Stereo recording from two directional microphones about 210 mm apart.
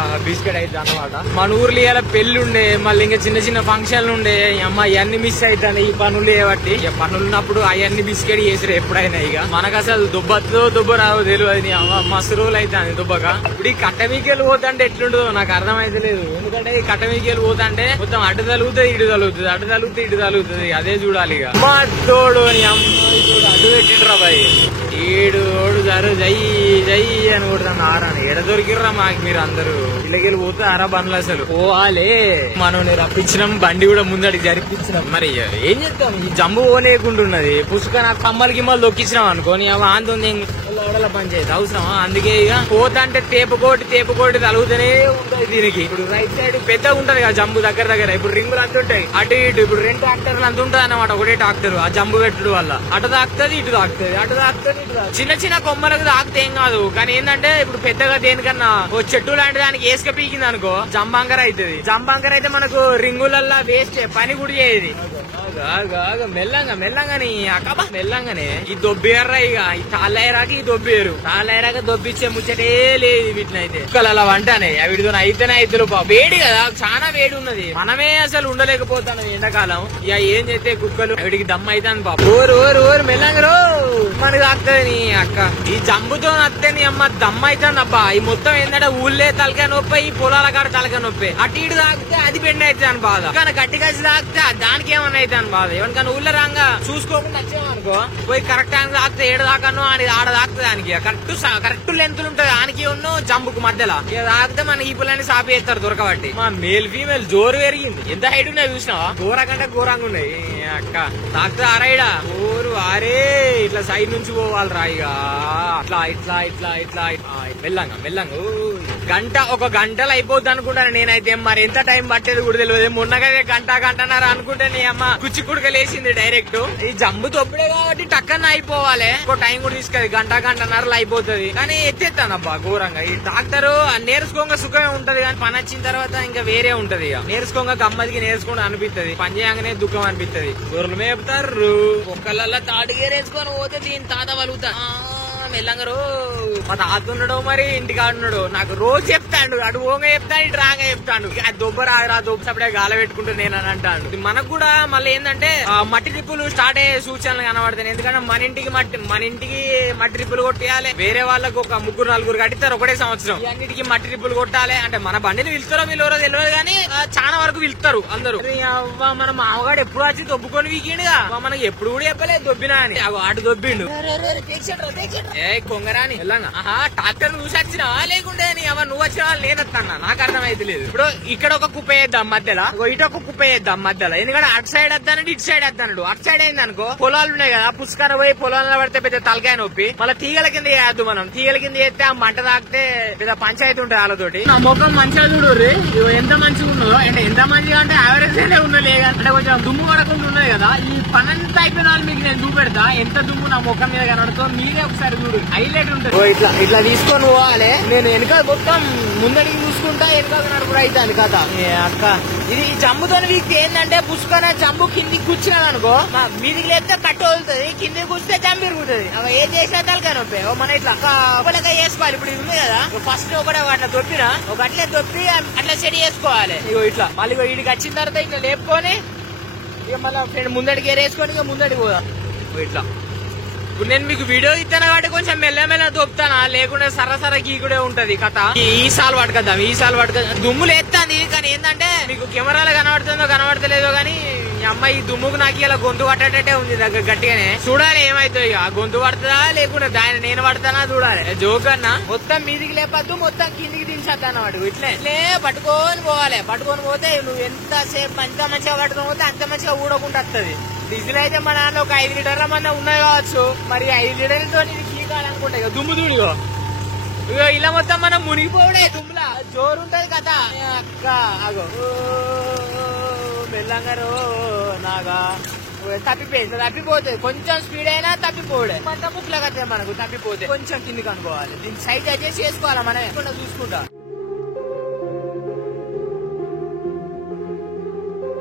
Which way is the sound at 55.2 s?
5° right (ahead or behind).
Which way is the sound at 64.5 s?
10° right (ahead or behind).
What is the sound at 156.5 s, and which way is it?
A man's voice, 5° right (ahead or behind).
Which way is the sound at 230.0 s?
15° right (ahead or behind).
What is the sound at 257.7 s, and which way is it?
Speech, 10° left (ahead or behind).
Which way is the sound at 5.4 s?
15° right (ahead or behind).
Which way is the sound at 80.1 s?
Centre (ahead or behind).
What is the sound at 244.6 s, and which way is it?
Speech, 10° right (ahead or behind).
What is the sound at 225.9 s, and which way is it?
A man's voice, centre (ahead or behind).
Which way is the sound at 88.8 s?
Centre (ahead or behind).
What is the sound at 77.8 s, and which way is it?
Speech, 5° right (ahead or behind).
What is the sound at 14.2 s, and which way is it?
Speech, 10° right (ahead or behind).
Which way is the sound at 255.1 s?
Centre (ahead or behind).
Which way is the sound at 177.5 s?
Centre (ahead or behind).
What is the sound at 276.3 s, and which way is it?
Speech, 10° left (ahead or behind).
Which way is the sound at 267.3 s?
5° right (ahead or behind).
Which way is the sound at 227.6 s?
5° left (ahead or behind).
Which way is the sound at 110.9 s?
Centre (ahead or behind).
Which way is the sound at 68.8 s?
5° right (ahead or behind).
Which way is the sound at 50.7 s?
Centre (ahead or behind).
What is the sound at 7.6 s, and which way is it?
Speech, centre (ahead or behind).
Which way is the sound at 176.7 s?
Centre (ahead or behind).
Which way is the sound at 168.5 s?
15° right (ahead or behind).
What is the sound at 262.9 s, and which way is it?
Speech, 10° left (ahead or behind).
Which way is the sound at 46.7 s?
Centre (ahead or behind).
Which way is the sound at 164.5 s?
Centre (ahead or behind).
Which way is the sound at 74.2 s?
Centre (ahead or behind).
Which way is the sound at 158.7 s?
5° right (ahead or behind).